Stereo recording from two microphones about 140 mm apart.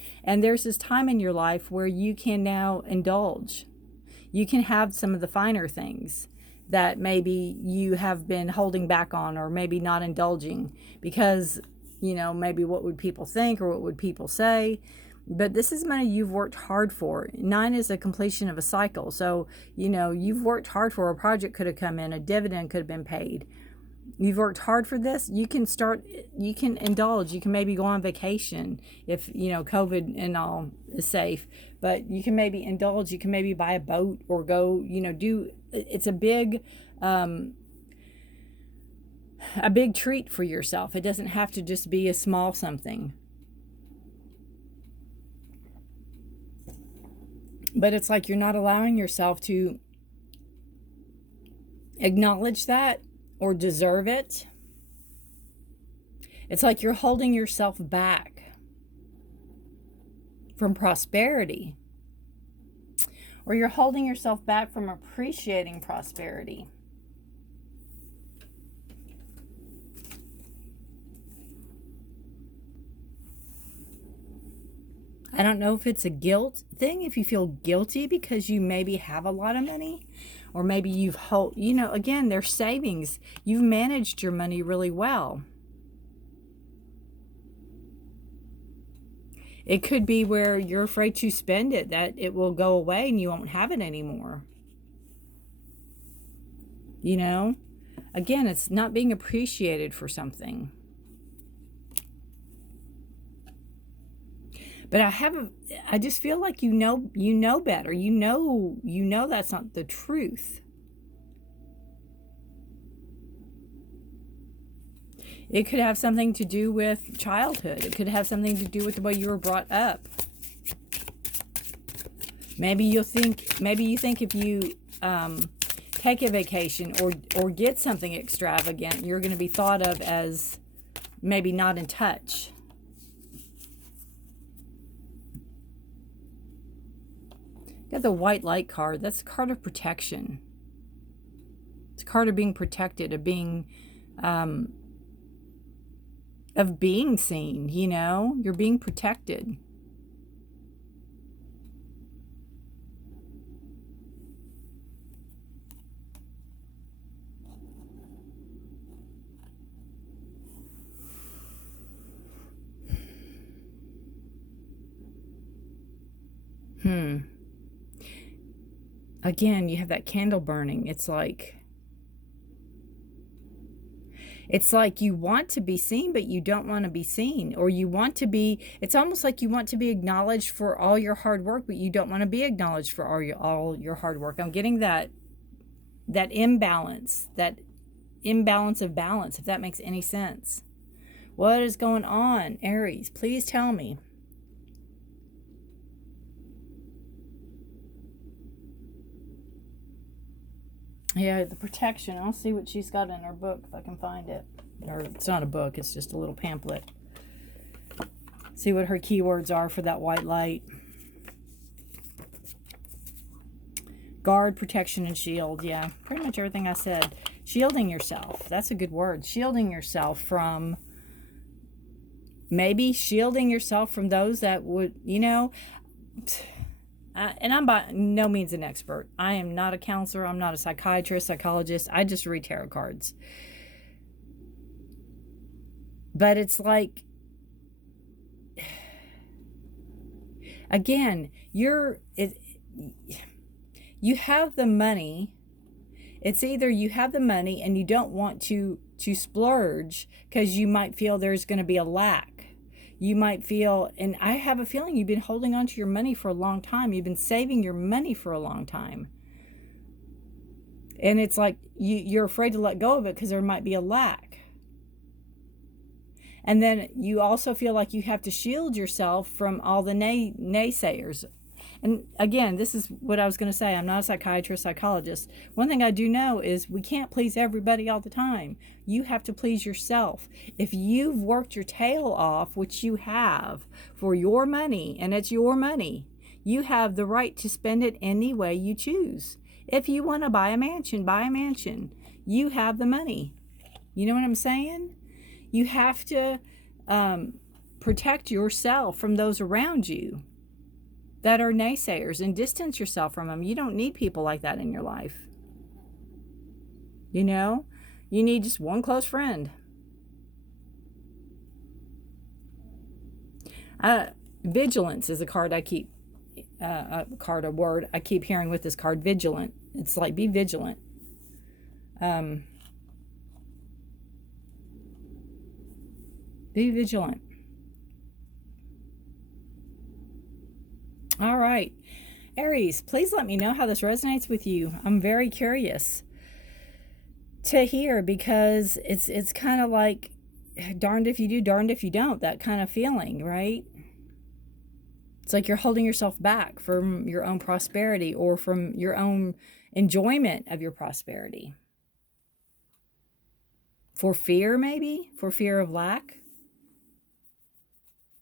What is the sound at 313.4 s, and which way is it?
Speech, 35° left (ahead or behind).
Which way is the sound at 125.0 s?
45° left (ahead or behind).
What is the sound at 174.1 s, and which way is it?
Speech, 65° left (ahead or behind).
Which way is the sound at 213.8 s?
55° left (ahead or behind).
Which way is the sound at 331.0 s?
60° left (ahead or behind).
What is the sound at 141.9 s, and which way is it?
Speech, 35° left (ahead or behind).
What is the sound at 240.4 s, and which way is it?
A woman's voice, 70° left (ahead or behind).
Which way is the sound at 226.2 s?
50° left (ahead or behind).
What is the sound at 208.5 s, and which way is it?
Speech, 55° left (ahead or behind).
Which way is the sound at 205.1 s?
45° left (ahead or behind).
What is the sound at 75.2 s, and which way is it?
Speech, 65° left (ahead or behind).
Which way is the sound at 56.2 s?
55° left (ahead or behind).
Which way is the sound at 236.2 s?
75° left (ahead or behind).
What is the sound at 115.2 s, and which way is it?
A woman's voice, 45° left (ahead or behind).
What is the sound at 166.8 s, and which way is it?
Speech, 65° left (ahead or behind).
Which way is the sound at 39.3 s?
35° left (ahead or behind).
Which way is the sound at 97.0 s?
45° left (ahead or behind).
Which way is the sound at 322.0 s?
55° left (ahead or behind).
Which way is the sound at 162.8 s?
65° left (ahead or behind).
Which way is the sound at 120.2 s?
90° left.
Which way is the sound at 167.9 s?
70° left (ahead or behind).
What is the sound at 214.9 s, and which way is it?
Speech, 55° left (ahead or behind).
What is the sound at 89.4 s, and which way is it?
Speech, 40° left (ahead or behind).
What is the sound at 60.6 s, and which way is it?
Speech, 55° left (ahead or behind).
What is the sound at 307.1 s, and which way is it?
Speech, 30° left (ahead or behind).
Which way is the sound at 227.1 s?
45° left (ahead or behind).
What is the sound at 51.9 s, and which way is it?
A woman's voice, 55° left (ahead or behind).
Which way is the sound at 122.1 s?
60° left (ahead or behind).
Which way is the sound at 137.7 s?
35° left (ahead or behind).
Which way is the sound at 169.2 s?
65° left (ahead or behind).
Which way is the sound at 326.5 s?
60° left (ahead or behind).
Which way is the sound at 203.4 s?
35° left (ahead or behind).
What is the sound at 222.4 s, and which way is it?
Speech, 60° left (ahead or behind).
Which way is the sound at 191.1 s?
50° left (ahead or behind).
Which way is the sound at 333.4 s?
50° left (ahead or behind).